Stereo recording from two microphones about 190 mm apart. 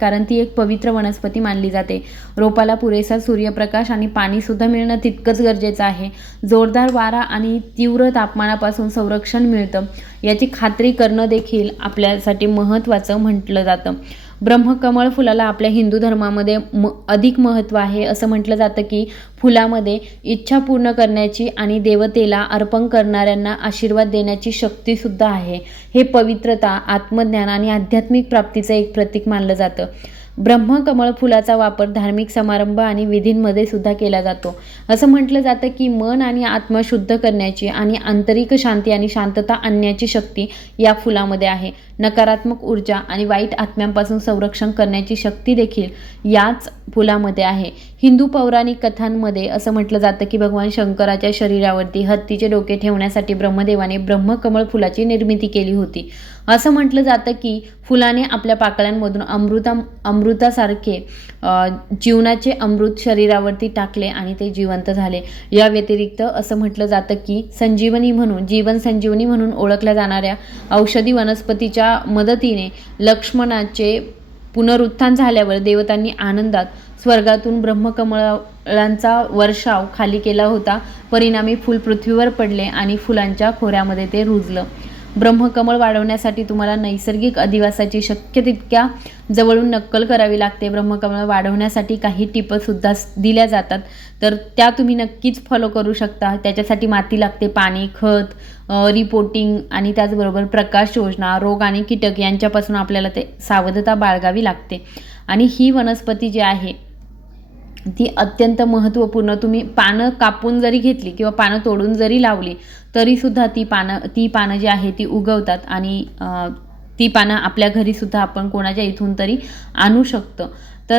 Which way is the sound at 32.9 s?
5° left (ahead or behind).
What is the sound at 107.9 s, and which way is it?
A woman's voice, 10° left (ahead or behind).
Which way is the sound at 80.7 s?
5° left (ahead or behind).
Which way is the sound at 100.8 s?
10° left (ahead or behind).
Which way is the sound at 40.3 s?
5° left (ahead or behind).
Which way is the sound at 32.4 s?
45° left (ahead or behind).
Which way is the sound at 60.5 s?
5° left (ahead or behind).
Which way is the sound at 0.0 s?
5° left (ahead or behind).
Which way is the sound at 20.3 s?
5° left (ahead or behind).